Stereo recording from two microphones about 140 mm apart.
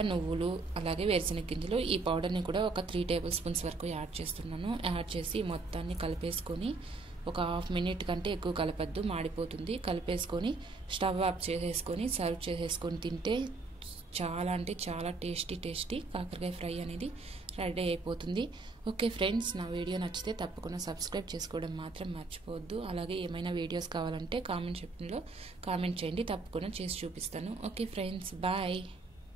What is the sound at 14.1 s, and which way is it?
A woman's voice, 50° right (ahead or behind).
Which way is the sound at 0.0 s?
40° right (ahead or behind).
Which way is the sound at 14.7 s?
50° right (ahead or behind).